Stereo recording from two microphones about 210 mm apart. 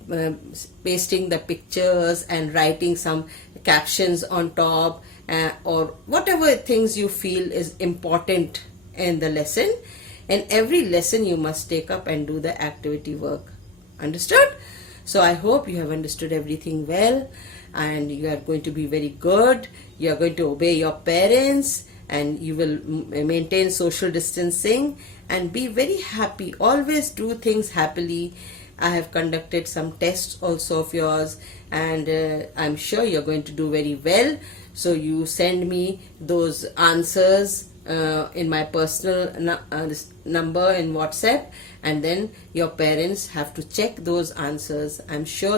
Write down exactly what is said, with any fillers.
uh, pasting the pictures and writing some captions on top, uh, or whatever things you feel is important in the lesson. And every lesson you must take up and do the activity work. Understood? So I hope you have understood everything well, and you are going to be very good. You are going to obey your parents, and you will maintain social distancing and be very happy. Always do things happily. I have conducted some tests also of yours, and uh, I'm sure you're going to do very well. So you send me those answers uh, in my personal no uh, this number in WhatsApp, and then your parents have to check those answers. I'm sure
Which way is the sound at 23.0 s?
50° left (ahead or behind).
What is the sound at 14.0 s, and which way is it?
Speech, 50° left (ahead or behind).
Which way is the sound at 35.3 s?
50° left (ahead or behind).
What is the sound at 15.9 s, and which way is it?
Speech, 45° left (ahead or behind).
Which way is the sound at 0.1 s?
45° left (ahead or behind).